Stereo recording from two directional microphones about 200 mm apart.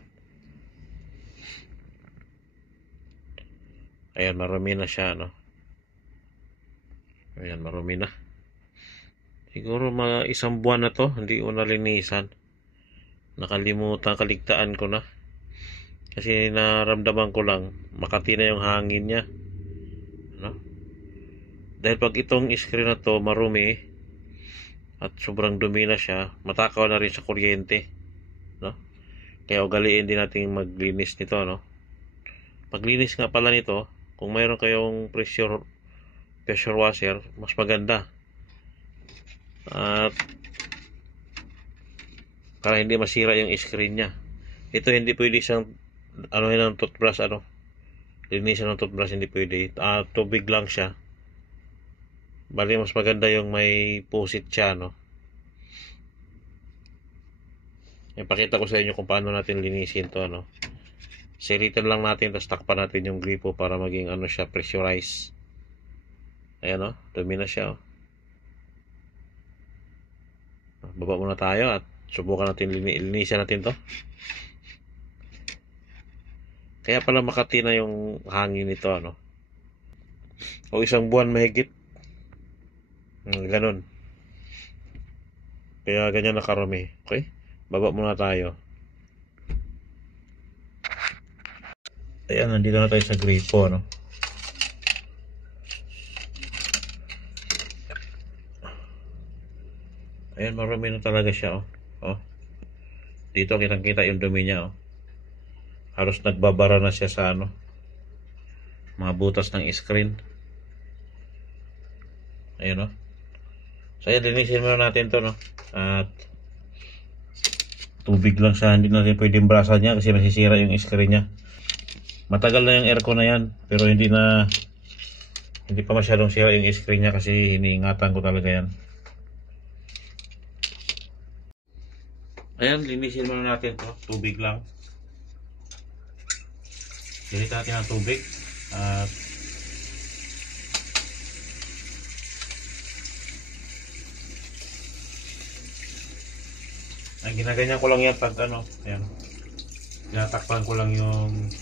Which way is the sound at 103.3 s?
15° left (ahead or behind).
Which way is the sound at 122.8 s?
10° left (ahead or behind).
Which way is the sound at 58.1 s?
20° left (ahead or behind).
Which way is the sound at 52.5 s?
15° left (ahead or behind).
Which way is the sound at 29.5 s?
15° left (ahead or behind).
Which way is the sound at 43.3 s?
15° left (ahead or behind).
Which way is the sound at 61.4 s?
20° left (ahead or behind).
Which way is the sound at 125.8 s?
15° left (ahead or behind).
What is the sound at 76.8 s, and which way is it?
A man's voice, 15° left (ahead or behind).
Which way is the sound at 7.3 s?
15° left (ahead or behind).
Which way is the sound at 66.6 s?
15° left (ahead or behind).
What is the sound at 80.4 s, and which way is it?
Speech, 15° left (ahead or behind).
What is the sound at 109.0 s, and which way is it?
Speech, 15° left (ahead or behind).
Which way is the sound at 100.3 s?
15° left (ahead or behind).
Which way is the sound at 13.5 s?
15° left (ahead or behind).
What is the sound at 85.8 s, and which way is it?
A man's voice, 15° left (ahead or behind).